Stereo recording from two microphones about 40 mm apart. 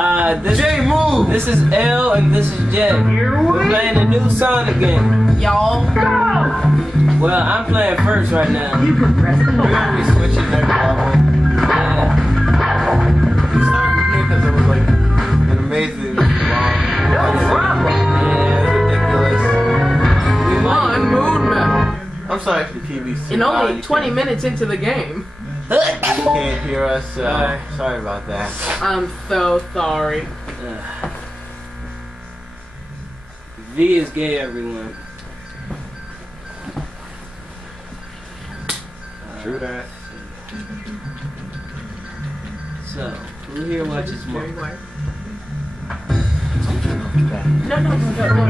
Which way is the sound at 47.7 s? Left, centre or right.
Centre.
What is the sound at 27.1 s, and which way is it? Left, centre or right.
Music, right.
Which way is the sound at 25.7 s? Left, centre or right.
Right.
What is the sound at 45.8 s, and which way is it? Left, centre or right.
Music, centre.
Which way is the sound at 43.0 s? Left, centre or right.
Right.